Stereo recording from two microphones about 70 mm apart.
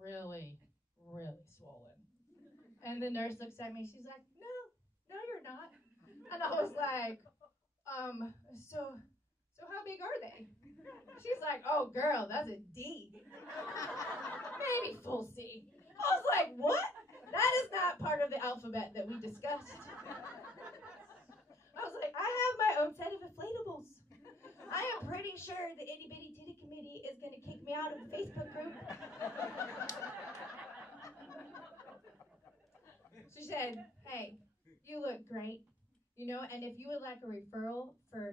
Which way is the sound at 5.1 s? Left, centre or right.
Left.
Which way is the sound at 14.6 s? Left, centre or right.
Left.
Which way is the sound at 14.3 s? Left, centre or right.
Left.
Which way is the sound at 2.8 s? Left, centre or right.
Left.